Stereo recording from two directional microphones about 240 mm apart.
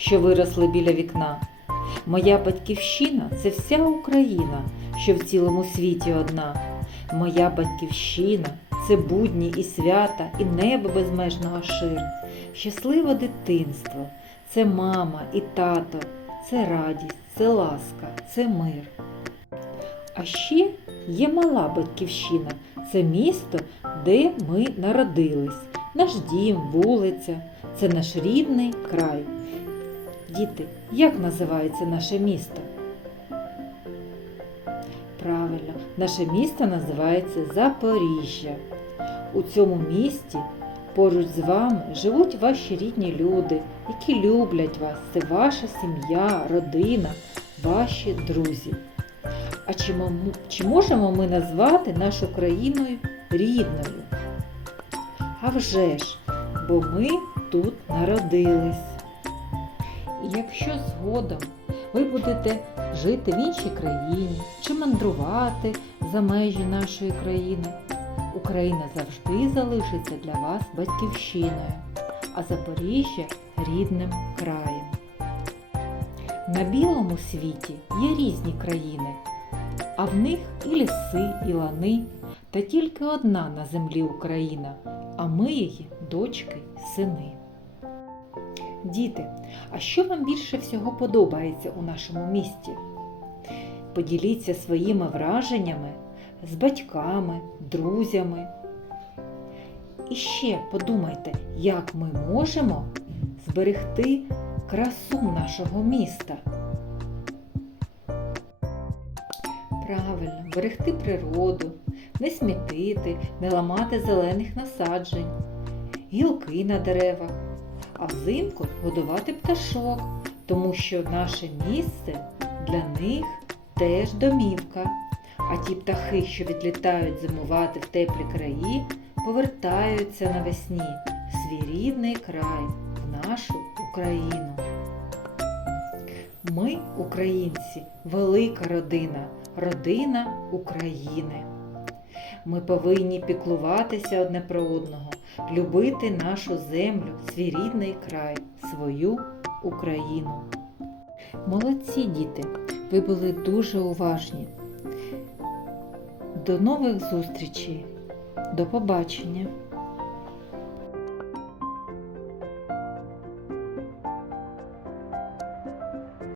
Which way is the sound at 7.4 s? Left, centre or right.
Left.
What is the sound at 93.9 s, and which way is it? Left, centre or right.
Speech, left.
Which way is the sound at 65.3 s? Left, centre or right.
Centre.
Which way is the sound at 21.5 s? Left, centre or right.
Left.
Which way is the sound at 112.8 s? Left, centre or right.
Left.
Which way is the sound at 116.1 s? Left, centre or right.
Left.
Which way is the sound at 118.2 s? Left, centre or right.
Left.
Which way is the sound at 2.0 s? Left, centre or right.
Left.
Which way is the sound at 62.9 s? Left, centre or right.
Centre.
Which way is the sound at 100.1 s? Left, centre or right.
Left.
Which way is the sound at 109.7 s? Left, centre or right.
Left.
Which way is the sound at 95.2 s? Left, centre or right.
Left.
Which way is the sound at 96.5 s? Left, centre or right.
Left.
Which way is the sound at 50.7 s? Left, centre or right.
Left.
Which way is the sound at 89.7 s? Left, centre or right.
Left.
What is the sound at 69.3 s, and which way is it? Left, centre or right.
Speech, centre.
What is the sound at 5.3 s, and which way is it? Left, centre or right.
Speech, left.